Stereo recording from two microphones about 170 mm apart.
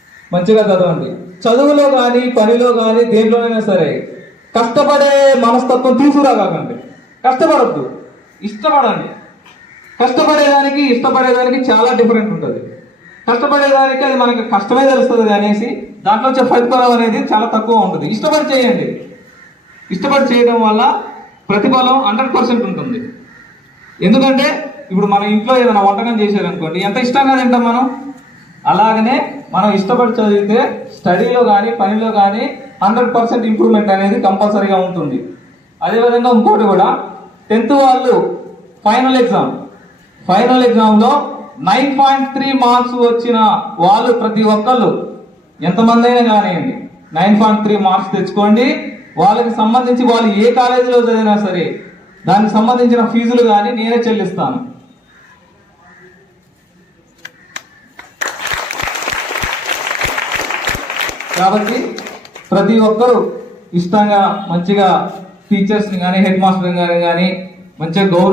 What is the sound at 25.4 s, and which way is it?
A man's voice, 15° right (ahead or behind).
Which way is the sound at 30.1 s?
30° right (ahead or behind).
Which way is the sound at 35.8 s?
35° right (ahead or behind).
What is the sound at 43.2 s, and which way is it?
A man's voice, 25° right (ahead or behind).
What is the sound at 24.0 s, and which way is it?
A man's voice, 65° right (ahead or behind).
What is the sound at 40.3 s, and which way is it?
A man's voice, 30° right (ahead or behind).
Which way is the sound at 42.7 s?
Centre (ahead or behind).